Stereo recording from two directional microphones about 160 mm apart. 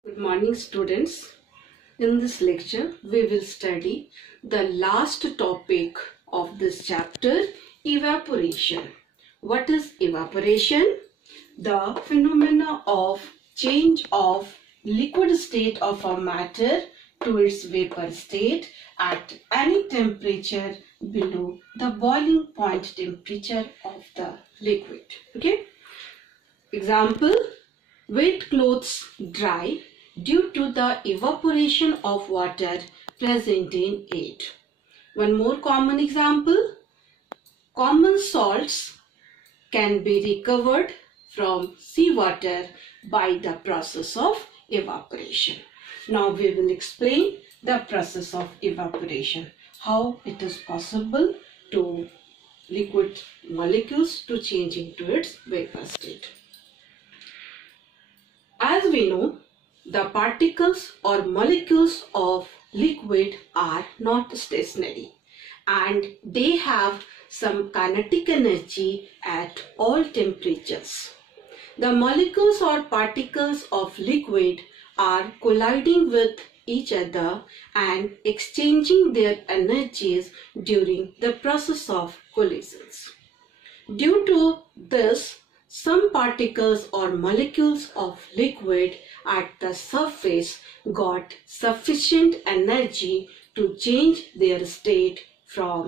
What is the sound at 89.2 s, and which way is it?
Speech, 30° left (ahead or behind).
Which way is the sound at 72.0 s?
35° left (ahead or behind).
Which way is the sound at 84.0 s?
35° left (ahead or behind).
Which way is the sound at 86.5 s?
35° left (ahead or behind).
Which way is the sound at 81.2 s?
35° left (ahead or behind).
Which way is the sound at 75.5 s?
35° left (ahead or behind).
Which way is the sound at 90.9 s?
30° left (ahead or behind).